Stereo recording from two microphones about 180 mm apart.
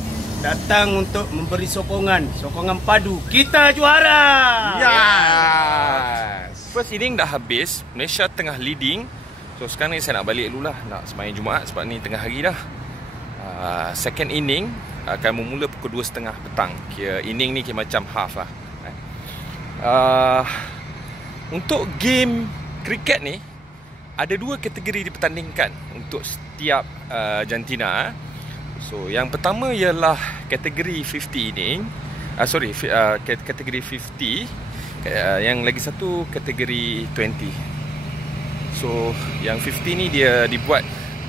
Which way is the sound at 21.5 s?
5° left (ahead or behind).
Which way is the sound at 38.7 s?
10° left (ahead or behind).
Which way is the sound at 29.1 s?
5° left (ahead or behind).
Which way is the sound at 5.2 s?
25° left (ahead or behind).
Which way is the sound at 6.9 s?
5° left (ahead or behind).